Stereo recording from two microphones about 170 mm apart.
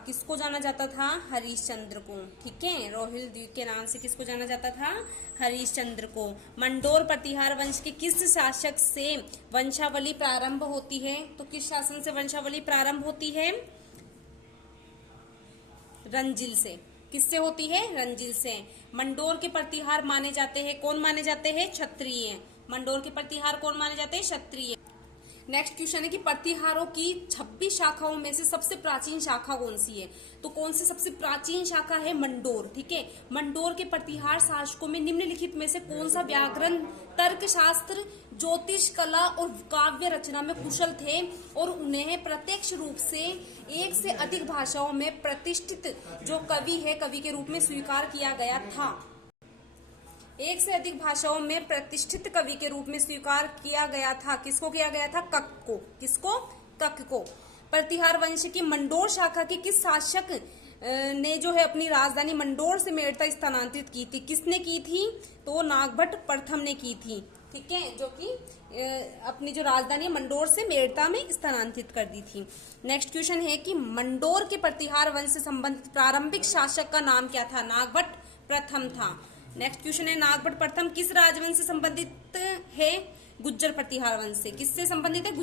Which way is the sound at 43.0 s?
25° left (ahead or behind).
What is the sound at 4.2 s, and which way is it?
A woman's voice, 50° left (ahead or behind).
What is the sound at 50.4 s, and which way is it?
A woman's voice, 25° left (ahead or behind).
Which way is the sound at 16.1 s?
35° left (ahead or behind).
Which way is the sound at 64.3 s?
25° left (ahead or behind).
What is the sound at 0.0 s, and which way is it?
A woman's voice, 20° left (ahead or behind).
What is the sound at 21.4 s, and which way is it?
A woman's voice, 35° left (ahead or behind).